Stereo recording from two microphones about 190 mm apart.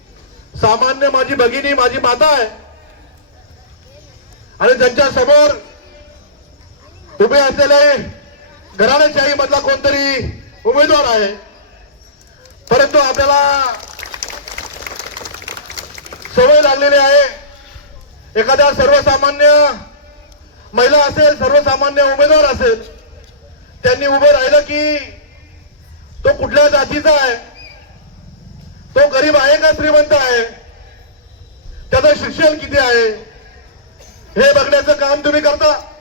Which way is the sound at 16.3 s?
35° left (ahead or behind).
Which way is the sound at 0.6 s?
40° left (ahead or behind).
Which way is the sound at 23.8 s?
35° left (ahead or behind).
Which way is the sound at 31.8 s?
35° left (ahead or behind).